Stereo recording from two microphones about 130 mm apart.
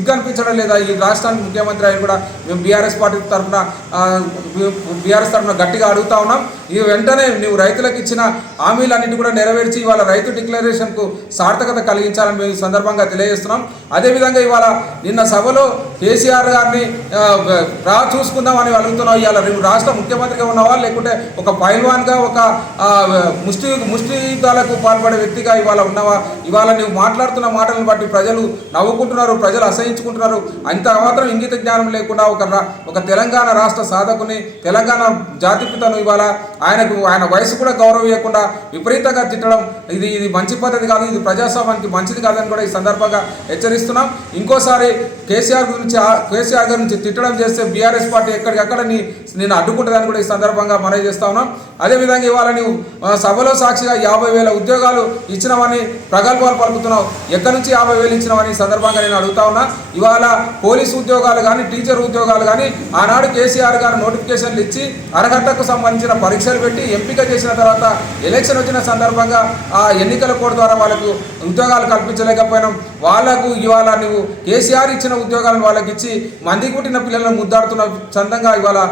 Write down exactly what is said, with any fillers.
కనిపించడం లేదా? ఈ రాష్ట్రానికి ముఖ్యమంత్రి అయిన కూడా మేము బీఆర్ఎస్ పార్టీ తరఫున బీఆర్ఎస్ తరఫున గట్టిగా అడుగుతా ఉన్నాం. ఈ వెంటనే నువ్వు రైతులకు ఇచ్చిన హామీలన్నింటి కూడా నెరవేర్చి ఇవాళ రైతు డిక్లరేషన్కు సార్థకత కలిగించాలని మేము ఈ సందర్భంగా తెలియజేస్తున్నాం. అదేవిధంగా ఇవాళ నిన్న సభలో కేసీఆర్ గారిని రా చూసుకుందామని అడుగుతున్నాం. ఇవాళ నువ్వు రాష్ట్ర ముఖ్యమంత్రిగా ఉన్నావా, లేకుంటే ఒక పైల్వాన్గా ఒక ముష్టి ముష్టి యుద్ధాలకు పాల్పడే వ్యక్తిగా ఇవాళ ఉన్నావా? ఇవాళ నువ్వు మాట్లాడుతున్న మాటలను బట్టి ప్రజలు నవ్వుకుంటున్నారు, ప్రజలు అసహించుకుంటున్నారు. అంత మాత్రం ఇంగిత జ్ఞానం లేకుండా ఒక ఒక తెలంగాణ రాష్ట్ర సాధకుని, తెలంగాణ జాతిపితను ఇవాళ ఆయనకు ఆయన వయసు కూడా గౌరవం ఇవ్వకుండా విపరీతంగా తిట్టడం ఇది ఇది మంచి పద్ధతి కాదు, ఇది ప్రజాస్వామ్యానికి మంచిది కాదని కూడా ఈ సందర్భంగా హెచ్చరిస్తున్నాం. ఇంకోసారి కేసీఆర్ గురించి కేసీఆర్ గురించి తిట్టడం చేస్తే బీఆర్ఎస్ పార్టీ ఎక్కడికక్కడ నీ నేను అడ్డుకుంటుందని కూడా ఈ సందర్భంగా మనవి చేస్తా ఉన్నాం. అదేవిధంగా ఇవాళ నువ్వు సభలో సాక్షిగా యాభై వేల ఉద్యోగాలు ఇచ్చినామని ప్రగల్భాలు పలుకుతున్నావు. ఎక్కడి నుంచి యాభై వేలు ఇచ్చినామని ఈ సందర్భంగా నేను అడుగుతా ఉన్నా. ఇవాళ పోలీసు ఉద్యోగాలు కానీ, టీచర్ ఉద్యోగాలు కానీ ఆనాడు కేసీఆర్ గారు నోటిఫికేషన్లు ఇచ్చి అర్హతకు సంబంధించిన పరీక్షలు పెట్టి ఎంపిక చేసిన తర్వాత ఎలక్షన్ వచ్చిన సందర్భంగా ఆ ఎన్నికల కోడ్ ద్వారా వాళ్ళకు ఉద్యోగాలు కల్పించలేకపోయినాం. వాళ్లకు ఇవాళ నువ్వు కేసీఆర్ ఇచ్చిన ఉద్యోగాలను వాళ్ళకి ఇచ్చి మంది కుట్టిన పిల్లలను ముద్దాడుతున్న చందంగా ఇవాళ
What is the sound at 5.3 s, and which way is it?
A man's voice, centre (ahead or behind).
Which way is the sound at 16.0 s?
Centre (ahead or behind).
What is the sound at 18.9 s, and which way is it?
A man's voice, centre (ahead or behind).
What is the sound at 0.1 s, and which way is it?
A man's voice, 5° left (ahead or behind).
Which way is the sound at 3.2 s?
Centre (ahead or behind).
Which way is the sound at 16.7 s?
45° left (ahead or behind).